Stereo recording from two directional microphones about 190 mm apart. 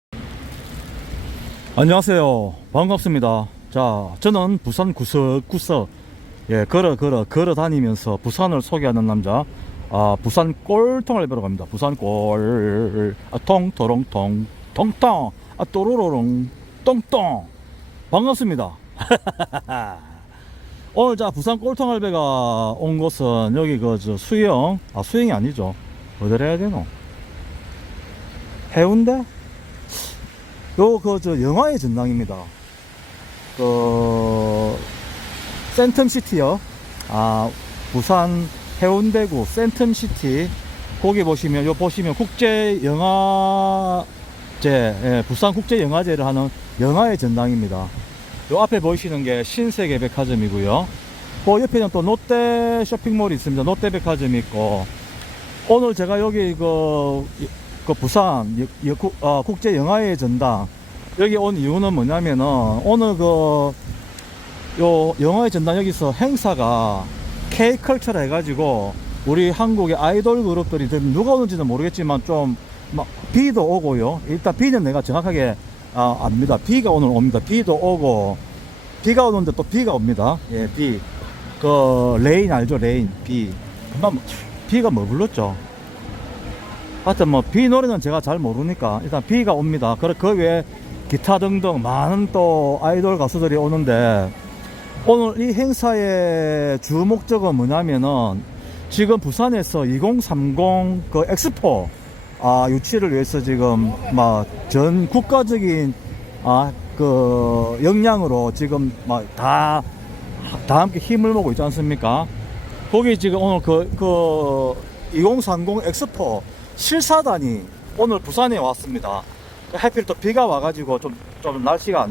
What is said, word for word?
안녕하세요, 반갑습니다. 자, 저는 부산 구석구석 예, 걸어 걸어 걸어 다니면서 부산을 소개하는 남자, 아, 부산 꼴통을 배러 갑니다. 부산 꼴, 아, 통토롱통 통통, 아, 또로로롱 똥똥. 반갑습니다. 오늘 자 부산 꼴통할배가 온 곳은 여기 그 저 수영, 아 수영이 아니죠, 어디를 해야 되노? 해운대? 요 그 저 영화의 전당입니다. 그 센텀시티요. 아, 부산 해운대구 센텀시티. 거기 보시면 요 보시면 국제영화제, 예, 부산국제영화제를 하는 영화의 전당입니다. 요 앞에 보이시는 게 신세계백화점이고요. 그 옆에는 또 롯데 쇼핑몰이 있습니다. 롯데백화점이 있고, 오늘 제가 여기 그, 그 부산 여, 여, 어, 국제영화의 전당 여기 온 이유는 뭐냐면은, 오늘 그 요 영화의 전당 여기서 행사가 K컬처라 해가지고 우리 한국의 아이돌 그룹들이 누가 오는지는 모르겠지만 좀 막 B도 오고요. 일단 B는 내가 정확하게 아, 압니다. B가 오늘 옵니다. B도 오고, B가 오는데 또 B가 옵니다. 예, B. 그, 레인 알죠? 레인. B. B가 뭐 불렀죠? 하여튼 뭐, B 노래는 제가 잘 모르니까 일단 B가 옵니다. 그, 그 외에 기타 등등 많은 또 아이돌 가수들이 오는데, 오늘 이 행사의 주 목적은 뭐냐면은, 지금 부산에서 이공삼공 그 엑스포, 아, 유치를 위해서 지금 막 전 국가적인 아, 그 역량으로 지금 막 다 다 함께 힘을 모으고 있지 않습니까? 거기 지금 오늘 그, 그 이공삼공 엑스포 실사단이 오늘 부산에 왔습니다. 하필 또 비가 와가지고 좀, 좀 날씨가 안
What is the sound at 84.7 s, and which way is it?
Speech, centre (ahead or behind).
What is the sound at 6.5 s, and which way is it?
Speech, centre (ahead or behind).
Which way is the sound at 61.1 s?
5° left (ahead or behind).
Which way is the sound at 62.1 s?
10° left (ahead or behind).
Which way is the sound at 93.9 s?
5° right (ahead or behind).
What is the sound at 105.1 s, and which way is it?
Speech, 25° left (ahead or behind).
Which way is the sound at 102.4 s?
15° left (ahead or behind).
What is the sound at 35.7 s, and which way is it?
Speech, 15° left (ahead or behind).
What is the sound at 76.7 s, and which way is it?
Speech, 25° right (ahead or behind).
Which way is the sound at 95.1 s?
10° left (ahead or behind).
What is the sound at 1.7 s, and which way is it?
Speech, 30° right (ahead or behind).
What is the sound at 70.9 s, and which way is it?
Speech, 15° right (ahead or behind).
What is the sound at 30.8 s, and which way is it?
Speech, 15° left (ahead or behind).